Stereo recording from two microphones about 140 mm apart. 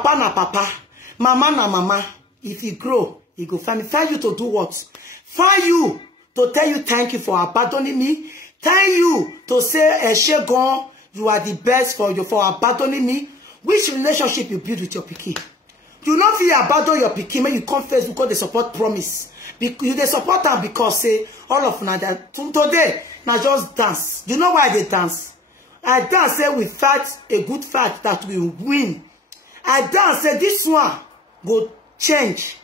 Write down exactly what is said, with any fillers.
Papa na papa, mama na mama. If you grow, he go find, find you to do what? Find you to tell you thank you for abandoning me. Tell you to say, Eshegon, you are the best for you for abandoning me. Which relationship you build with your pikin? You not feel abandon your pikin when you come first because they support promise. You they support them because say all of now that today now just dance. You know why they dance? I dance say we fight a good fight that will win. I dance say this one go change.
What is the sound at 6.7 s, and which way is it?
Speech, 20° right (ahead or behind).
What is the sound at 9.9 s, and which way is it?
Speech, 20° right (ahead or behind).